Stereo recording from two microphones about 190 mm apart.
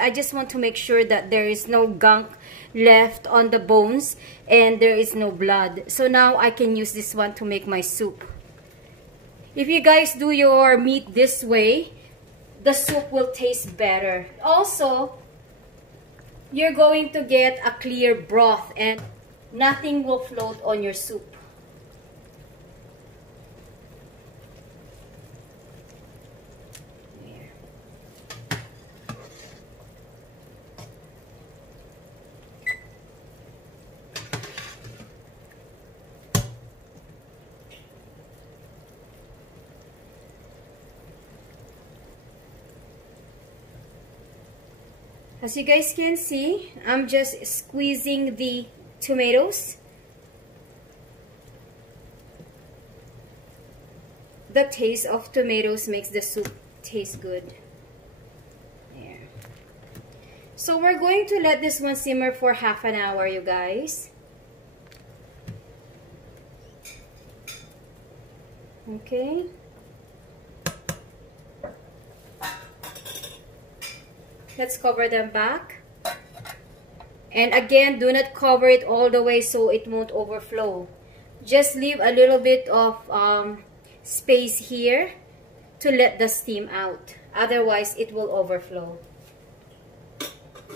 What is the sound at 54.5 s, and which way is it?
A woman's voice, 50° right (ahead or behind).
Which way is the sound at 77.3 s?
50° right (ahead or behind).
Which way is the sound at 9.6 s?
50° right (ahead or behind).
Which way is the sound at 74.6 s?
40° right (ahead or behind).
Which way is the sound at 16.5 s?
40° right (ahead or behind).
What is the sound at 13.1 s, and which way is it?
A woman's voice, 40° right (ahead or behind).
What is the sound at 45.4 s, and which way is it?
A woman's voice, 50° right (ahead or behind).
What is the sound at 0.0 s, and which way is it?
A woman's voice, 45° right (ahead or behind).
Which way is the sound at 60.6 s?
45° right (ahead or behind).